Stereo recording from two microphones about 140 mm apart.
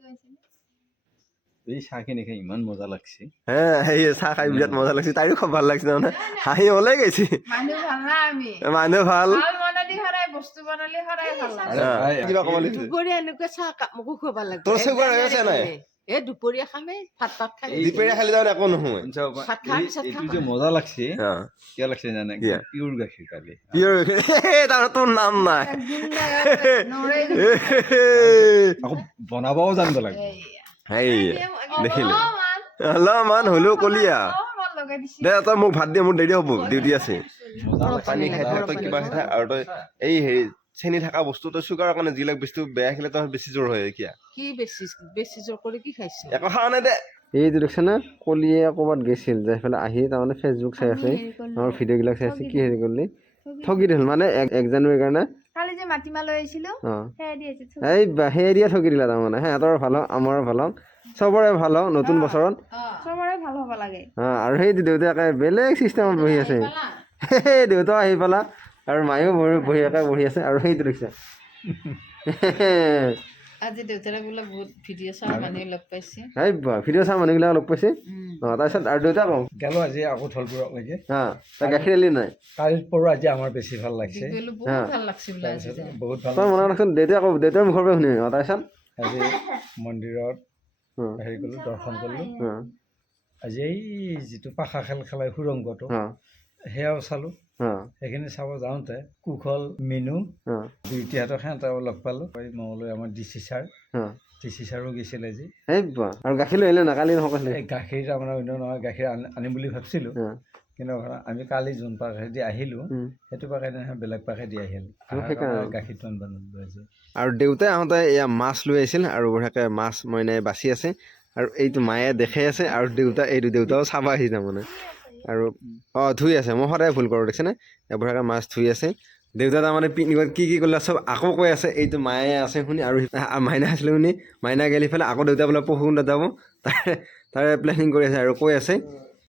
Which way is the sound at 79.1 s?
Centre (ahead or behind).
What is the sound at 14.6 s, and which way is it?
A man's voice, 25° right (ahead or behind).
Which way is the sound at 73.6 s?
65° left (ahead or behind).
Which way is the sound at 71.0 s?
5° right (ahead or behind).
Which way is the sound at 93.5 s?
15° left (ahead or behind).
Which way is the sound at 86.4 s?
5° left (ahead or behind).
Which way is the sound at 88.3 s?
Centre (ahead or behind).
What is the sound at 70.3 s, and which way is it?
Speech, 15° left (ahead or behind).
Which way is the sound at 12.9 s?
25° left (ahead or behind).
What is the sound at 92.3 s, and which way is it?
Speech, 5° left (ahead or behind).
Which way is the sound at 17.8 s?
25° right (ahead or behind).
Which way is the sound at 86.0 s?
15° left (ahead or behind).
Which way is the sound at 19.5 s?
25° left (ahead or behind).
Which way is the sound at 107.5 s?
15° left (ahead or behind).